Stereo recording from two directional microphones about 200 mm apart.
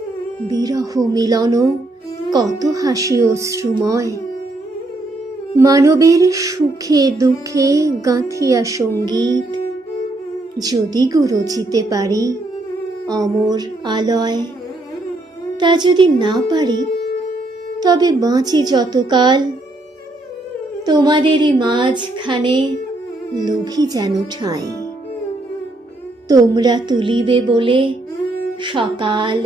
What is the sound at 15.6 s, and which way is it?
Speech, 20° right (ahead or behind).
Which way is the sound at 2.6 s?
15° right (ahead or behind).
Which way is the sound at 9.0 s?
20° right (ahead or behind).